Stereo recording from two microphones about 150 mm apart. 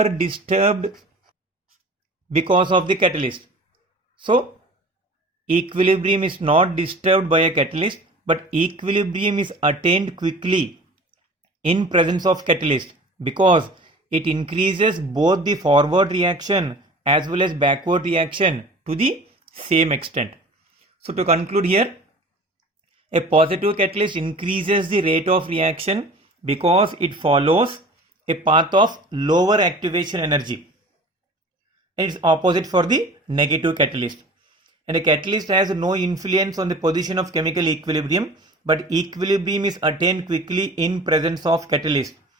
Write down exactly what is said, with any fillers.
disturbed because of the catalyst. So equilibrium is not disturbed by a catalyst, but equilibrium is attained quickly in presence of catalyst because it increases both the forward reaction as well as backward reaction to the same extent. So to conclude here, a positive catalyst increases the rate of reaction because it follows a path of lower activation energy. And it's opposite for the negative catalyst. And a catalyst has no influence on the position of chemical equilibrium, but equilibrium is attained quickly in presence of catalyst.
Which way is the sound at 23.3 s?
40° right (ahead or behind).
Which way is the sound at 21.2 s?
45° right (ahead or behind).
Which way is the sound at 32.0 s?
30° right (ahead or behind).